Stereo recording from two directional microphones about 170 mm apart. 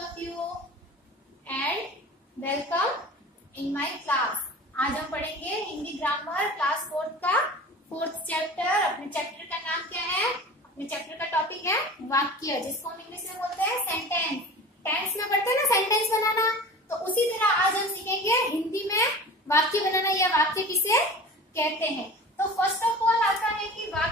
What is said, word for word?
of you and welcome in my class. आज हम पढ़ेंगे हिंदी ग्रामर क्लास फोर्थ का फोर्थ चैप्टर। अपने चैप्टर का नाम क्या है? अपने चैप्टर का टॉपिक है वाक्य, जिसको हम इंग्लिश में बोलते हैं सेंटेंस। टेंस में पढ़ते हैं ना सेंटेंस बनाना, तो उसी तरह आज हम सीखेंगे हिंदी में वाक्य बनाना या वाक्य किसे कहते हैं। तो फर्स्ट ऑफ ऑल आता है कि वाक्य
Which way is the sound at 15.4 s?
20° left (ahead or behind).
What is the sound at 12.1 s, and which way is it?
A child's voice, 20° left (ahead or behind).